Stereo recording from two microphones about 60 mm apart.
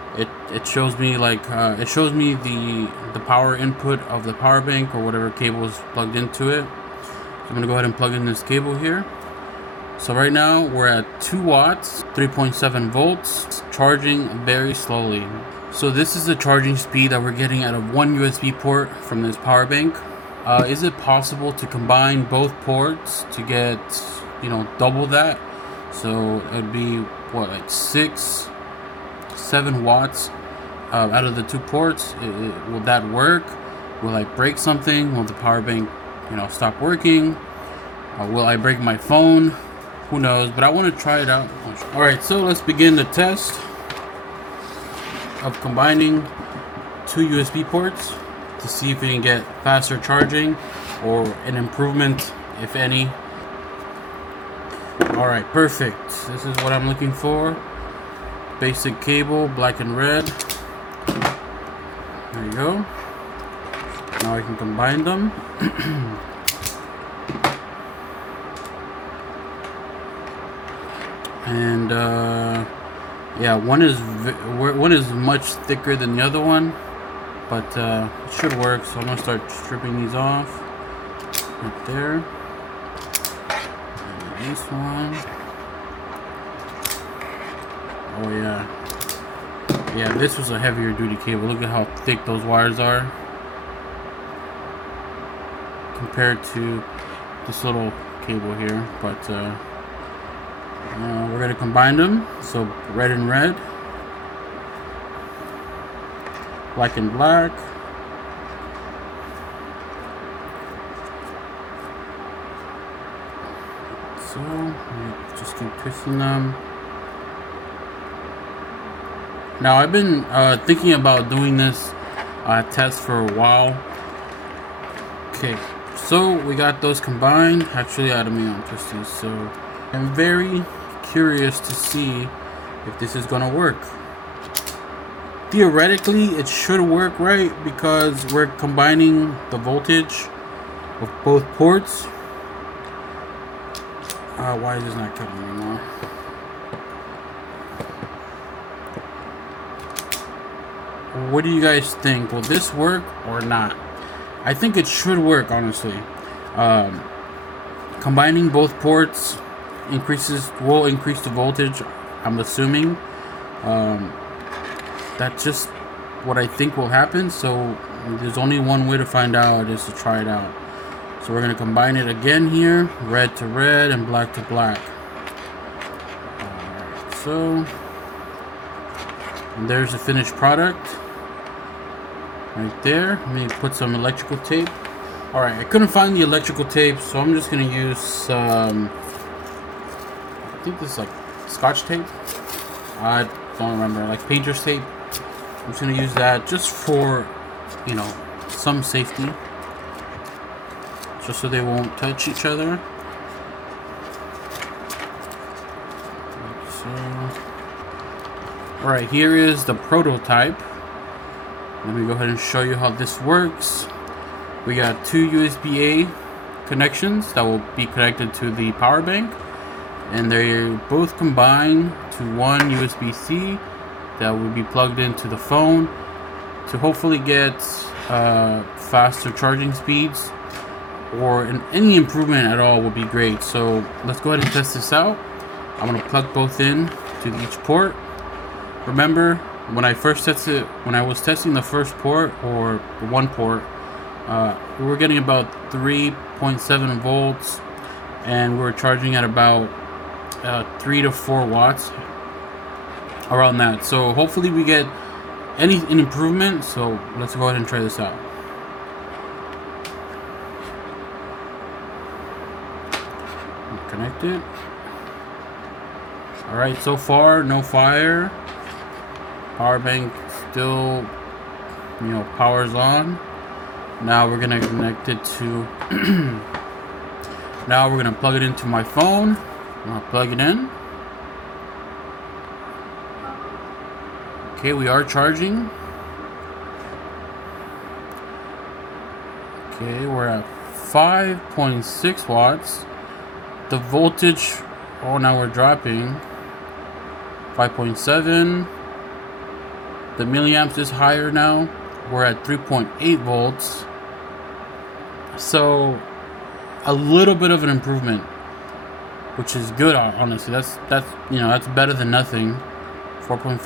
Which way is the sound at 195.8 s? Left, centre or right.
Left.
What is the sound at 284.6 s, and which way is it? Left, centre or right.
Speech, left.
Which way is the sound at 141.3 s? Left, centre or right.
Left.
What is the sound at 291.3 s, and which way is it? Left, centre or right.
Speech, left.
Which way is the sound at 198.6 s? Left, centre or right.
Left.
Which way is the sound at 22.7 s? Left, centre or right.
Left.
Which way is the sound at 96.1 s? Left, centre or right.
Left.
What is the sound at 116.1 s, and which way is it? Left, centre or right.
Speech, left.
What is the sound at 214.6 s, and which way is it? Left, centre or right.
Speech, left.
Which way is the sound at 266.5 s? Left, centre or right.
Left.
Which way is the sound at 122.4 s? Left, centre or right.
Left.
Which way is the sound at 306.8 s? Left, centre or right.
Left.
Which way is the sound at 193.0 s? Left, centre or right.
Left.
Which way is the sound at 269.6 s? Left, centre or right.
Left.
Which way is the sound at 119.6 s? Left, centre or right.
Left.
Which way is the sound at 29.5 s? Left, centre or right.
Left.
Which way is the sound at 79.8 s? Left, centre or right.
Left.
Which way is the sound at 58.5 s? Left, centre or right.
Left.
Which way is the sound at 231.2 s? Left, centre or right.
Left.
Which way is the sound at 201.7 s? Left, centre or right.
Left.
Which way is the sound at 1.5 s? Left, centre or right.
Left.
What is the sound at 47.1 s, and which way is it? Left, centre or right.
Speech, left.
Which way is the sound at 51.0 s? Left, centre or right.
Left.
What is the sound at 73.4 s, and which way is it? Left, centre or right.
Speech, left.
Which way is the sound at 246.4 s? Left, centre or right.
Left.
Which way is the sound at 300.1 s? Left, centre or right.
Left.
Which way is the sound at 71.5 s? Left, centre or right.
Left.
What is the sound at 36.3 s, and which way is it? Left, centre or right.
Speech, left.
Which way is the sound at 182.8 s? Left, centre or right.
Left.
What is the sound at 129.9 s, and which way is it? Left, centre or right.
Speech, left.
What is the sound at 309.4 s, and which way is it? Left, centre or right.
Speech, left.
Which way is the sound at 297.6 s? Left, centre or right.
Left.